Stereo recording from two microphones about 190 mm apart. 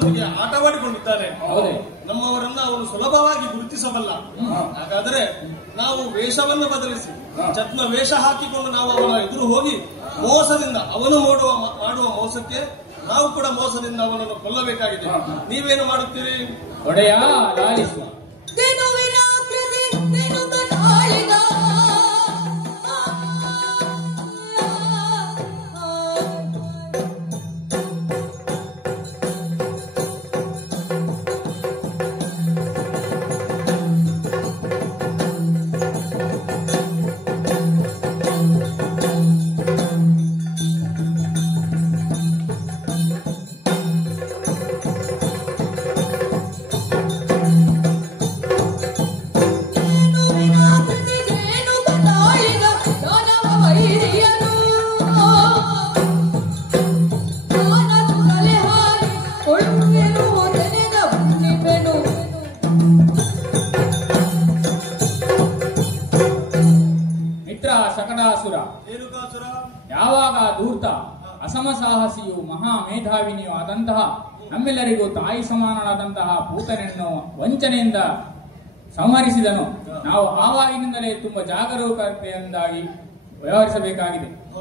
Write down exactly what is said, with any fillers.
ಆಟವಾಡಿಕೊಂಡಿದ್ದಾನೆ. ನಮ್ಮವರನ್ನ ಅವನು ಸುಲಭವಾಗಿ ಗುರುತಿಸಬಲ್ಲ. ಹಾಗಾದರೆ ನಾವು ವೇಷವನ್ನು ಬದಲಿಸಿ ಛದ್ಮ ವೇಷ ಹಾಕಿಕೊಂಡು ನಾವು ಅವನ ಎದುರು ಹೋಗಿ ಮೋಸದಿಂದ ಅವನು ಮಾಡುವ ಮಾಡುವ ಮೋಸಕ್ಕೆ ನಾವು ಕೂಡ ಮೋಸದಿಂದ ಅವನನ್ನು ಕೊಲ್ಲಬೇಕಾಗಿದೆ. ನೀವೇನು ಮಾಡುತ್ತೀರಿ? ಒಡೆಯ ಲಾಲಿಸುವ ಯಾವಾಗ ಧೂರ್ತ ಅಸಮಸಾಹಸಿಯು ಮಹಾಮೇಧಾವಿನಿಯೂ ಆದಂತಹ ನಮ್ಮೆಲ್ಲರಿಗೂ ತಾಯಿ ಸಮಾನನಾದಂತಹ ಪೂತನನ್ನು ವಂಚನೆಯಿಂದ ಸಂಹರಿಸಿದನು. ನಾವು ಆವಾಗಿನಿಂದಲೇ ತುಂಬಾ ಜಾಗರೂಕತೆಯಿಂದಾಗಿ ವ್ಯವಹರಿಸಬೇಕಾಗಿದೆ.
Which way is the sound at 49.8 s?
60° right (ahead or behind).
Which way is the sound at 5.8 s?
60° right (ahead or behind).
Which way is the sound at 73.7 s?
60° right (ahead or behind).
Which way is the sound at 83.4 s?
60° right (ahead or behind).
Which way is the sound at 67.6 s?
65° right (ahead or behind).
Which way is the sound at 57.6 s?
60° right (ahead or behind).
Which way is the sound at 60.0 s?
65° right (ahead or behind).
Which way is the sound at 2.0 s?
60° right (ahead or behind).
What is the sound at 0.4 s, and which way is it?
A man's voice, 60° right (ahead or behind).